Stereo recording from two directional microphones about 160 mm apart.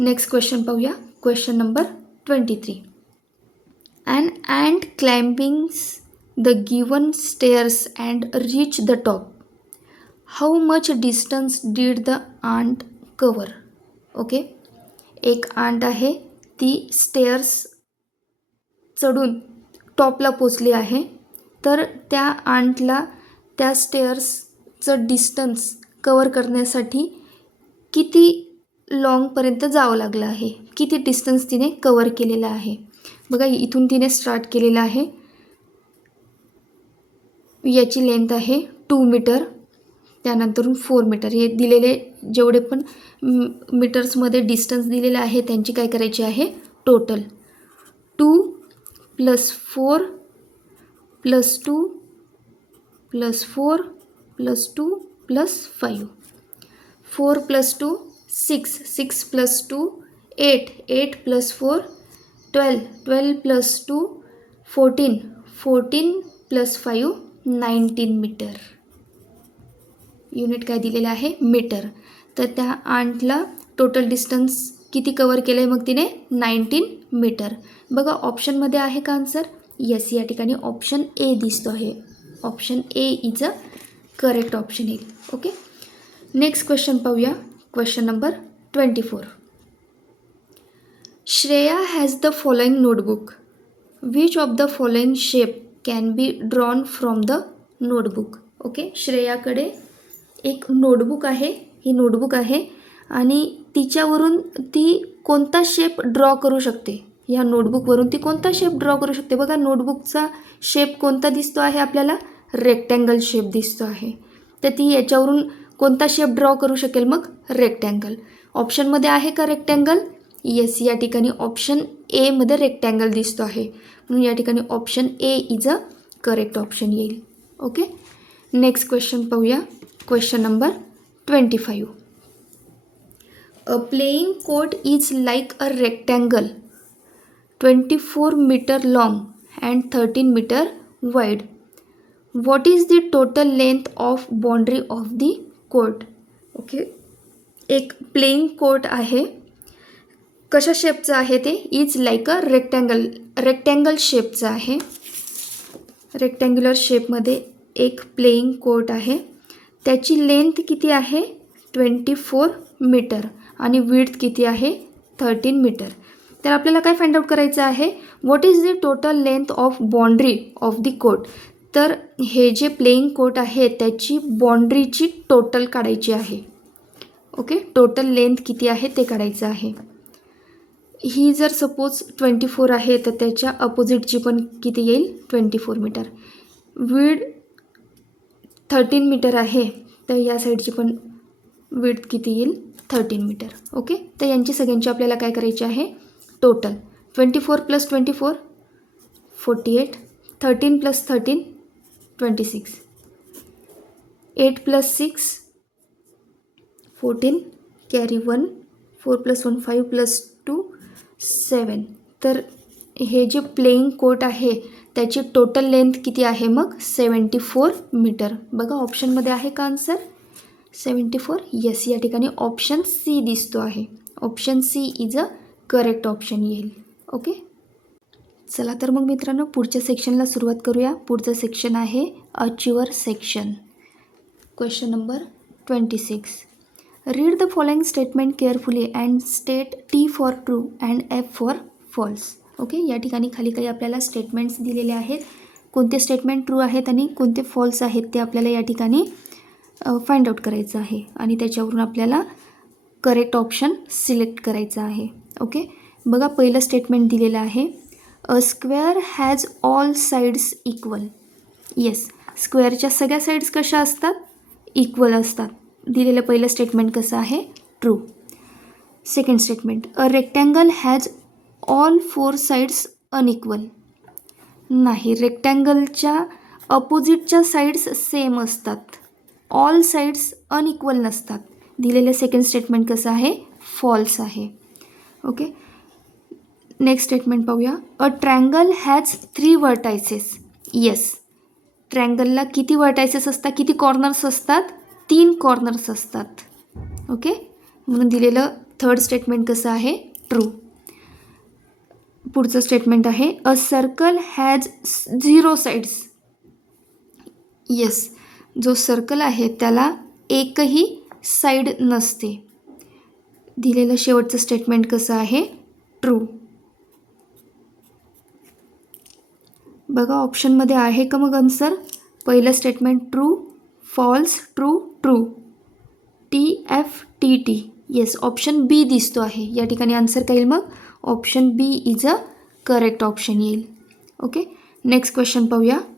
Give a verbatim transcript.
Next question पाहूया. Question number twenty three. An ant climbs the given stairs and reach the top. How much distance did the ant cover? Okay, एक aren't आहे, ती stairs चढून टॉपला पोचली आहे. तर त्या आंटला त्या स्टेअर्सचं डिस्टन्स कवर करण्यासाठी किती लॉंगपर्यंत जावं लागलं आहे, किती डिस्टन्स तिने कवर केलेलं आहे. बघा, इथून तिने स्टार्ट केलेलं आहे. याची लेंथ आहे टू मीटर, त्यानंतरून फोर मीटर. हे दिलेले जेवढे पण मीटर्समध्ये डिस्टन्स दिलेलं आहे त्यांची काय करायची आहे total. Two plus four plus two plus four plus two plus five. Four plus two six, six plus two eight, eight plus four twelve, twelve plus two fourteen, fourteen plus five nineteen metre. Unit काय दिलेलं आहे metre. तर त्या आंटला total distance किती cover केलं आहे मग तिने नाईन्टीन मीटर. बघा ऑप्शनमध्ये आहे का आन्सर. येस, या ठिकाणी ऑप्शन ए दिसतो आहे. Option A is a correct option येईल. ओके, नेक्स्ट क्वेश्चन पाहूया. Question number twenty four. Shreya has the following notebook. Which of the following shape can be drawn from the notebook? Okay, श्रेयाकडे एक notebook आहे. ही notebook आहे आणि तिच्यावरून ती कोणता shape draw करू शकते. या नोटबुकवरून ती कोणता शेप ड्रॉ करू शकते. बघा, नोटबुकचा शेप कोणता दिसतो आहे आपल्याला रेक्टँगल शेप दिसतो आहे. तर ती याच्यावरून कोणता शेप ड्रॉ करू शकेल मग रेक्टँगल. ऑप्शनमध्ये आहे का रेक्टँगल. येस, या ठिकाणी ऑप्शन एमध्ये रेक्टँगल दिसतो आहे, म्हणून या ठिकाणी option A is a correct option येईल. ओके, नेक्स्ट क्वेश्चन पाहूया. Question number twenty five. A playing court is like a rectangle twenty four metre long and thirteen metre wide. What is the total length of boundary of the court. Okay, एक playing court आहे. कशा शेपचं आहे ते is like a rectangle, rectangle शेपचं आहे. Rectangular शेपमध्ये एक playing court आहे. त्याची लेंथ किती आहे ट्वेंटी फोर मीटर आणि विड्थ किती आहे थर्टीन मीटर. तर आपल्याला काय फाइंड आउट करायचं आहे what is the total length of boundary of the court. तर हे जे प्लेइंग कोर्ट आहे त्याची बाउंड्रीची टोटल काढायची आहे. ओके, टोटल लेंथ किती आहे ते काढायचं आहे. ही जर सपोज ट्वेंटी फोर आहे तर त्याच्या अपोजिटची पण किती येईल ट्वेंटी फोर मीटर. विड थर्टीन मीटर आहे, तर या साईडची पण विड्थ किती येईल, थर्टीन मीटर. ओके, तर यांची सगळ्यांची आपल्याला काय करायची आहे, total. Twenty four plus twenty four forty eight, thirteen plus thirteen twenty six, eight plus six fourteen, carry one, four plus one five plus two सेवन. तर हे जे प्लेइंग कोर्ट आहे त्याची टोटल लेंथ किती आहे मग, सेवन्टी फोर मीटर. बघा ऑप्शनमध्ये आहे का आन्सर, सेवन्टी फोर. येस, या ठिकाणी ऑप्शन सी दिसतो आहे. Option C is a correct option येईल. ओके, चला तर मग मित्रांनो पुढच्या सेक्शनला सुरुवात करूया. पुढचं सेक्शन आहे achiever section. Question number twenty six. Read the following statement carefully and state T for true and F for false. Okay, या ठिकाणी खाली काही आपल्याला स्टेटमेंट्स दिलेले आहेत. कोणते स्टेटमेंट ट्रू आहेत आणि कोणते फॉल्स आहेत ते आपल्याला या ठिकाणी फाइंड आउट करायचं आहे आणि त्याच्यावरून आपल्याला करेक्ट ऑप्शन सिलेक्ट करायचं आहे. ओके, बघा पहिलं स्टेटमेंट दिलेलं आहे, a square has all sides equal. Yes, स्क्वेअरच्या सगळ्या साईड्स कशा असतात, इक्वल असतात. दिलेलं पहिलं स्टेटमेंट कसं आहे, true. Second statement, a rectangle has all four sides unequal. नाही, रेक्टँगलच्या अपोजिटच्या साईड्स सेम असतात, ऑल साईड्स अनइक्वल नसतात. दिलेलं सेकंड स्टेटमेंट कसं आहे, फॉल्स आहे. ओके, नेक्स्ट स्टेटमेंट पाहूया, a triangle has three vertices. Yes, ट्रँगलला किती वर्टायसेस असतात, किती कॉर्नर्स असतात, तीन कॉर्नर्स असतात. ओके, म्हणून दिलेलं थर्ड स्टेटमेंट कसं आहे, ट्रू. पुढचं स्टेटमेंट आहे, a circle has zero sides. Yes, जो सर्कल आहे त्याला एकही साईड नसते. दिलेलं शेवटचं स्टेटमेंट कसं आहे, ट्रू. बघा ऑप्शनमध्ये आहे का मग आन्सर, पहिलं statement true, false, true, true, T F T T. Yes, option बी दिसतो आहे. या ठिकाणी आन्सर काय येईल मग, option B is a correct option येईल. ओके, नेक्स्ट क्वेश्चन पाहूया.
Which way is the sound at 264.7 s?
10° right (ahead or behind).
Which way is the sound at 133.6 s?
15° right (ahead or behind).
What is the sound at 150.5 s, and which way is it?
A woman's voice, 5° left (ahead or behind).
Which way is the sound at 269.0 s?
15° right (ahead or behind).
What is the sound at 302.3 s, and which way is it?
A woman's voice, 10° right (ahead or behind).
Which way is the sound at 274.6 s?
10° right (ahead or behind).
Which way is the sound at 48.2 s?
5° right (ahead or behind).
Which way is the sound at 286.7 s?
10° right (ahead or behind).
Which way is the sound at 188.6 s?
10° left (ahead or behind).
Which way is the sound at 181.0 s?
5° left (ahead or behind).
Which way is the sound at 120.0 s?
Centre (ahead or behind).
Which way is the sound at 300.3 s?
Centre (ahead or behind).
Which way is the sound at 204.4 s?
10° left (ahead or behind).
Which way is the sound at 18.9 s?
10° left (ahead or behind).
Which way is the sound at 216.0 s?
Centre (ahead or behind).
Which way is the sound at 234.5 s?
30° left (ahead or behind).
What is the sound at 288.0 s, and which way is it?
A woman's voice, 15° right (ahead or behind).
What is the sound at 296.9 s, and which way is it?
Music, 5° right (ahead or behind).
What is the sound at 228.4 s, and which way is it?
Speech, centre (ahead or behind).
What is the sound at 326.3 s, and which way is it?
A woman's voice, 10° right (ahead or behind).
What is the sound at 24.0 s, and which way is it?
A woman's voice, 15° left (ahead or behind).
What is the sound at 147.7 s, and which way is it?
Speech, 5° left (ahead or behind).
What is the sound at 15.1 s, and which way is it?
Speech, 15° left (ahead or behind).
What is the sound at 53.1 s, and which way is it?
A woman's voice, 5° right (ahead or behind).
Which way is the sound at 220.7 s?
Centre (ahead or behind).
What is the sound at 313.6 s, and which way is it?
A woman's voice, 5° right (ahead or behind).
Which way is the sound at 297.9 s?
Centre (ahead or behind).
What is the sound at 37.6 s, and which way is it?
A woman's voice, 5° left (ahead or behind).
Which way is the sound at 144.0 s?
Centre (ahead or behind).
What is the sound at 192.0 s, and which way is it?
A woman's voice, 10° left (ahead or behind).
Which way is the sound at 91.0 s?
Centre (ahead or behind).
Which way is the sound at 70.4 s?
5° left (ahead or behind).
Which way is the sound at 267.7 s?
15° right (ahead or behind).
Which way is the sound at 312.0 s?
5° right (ahead or behind).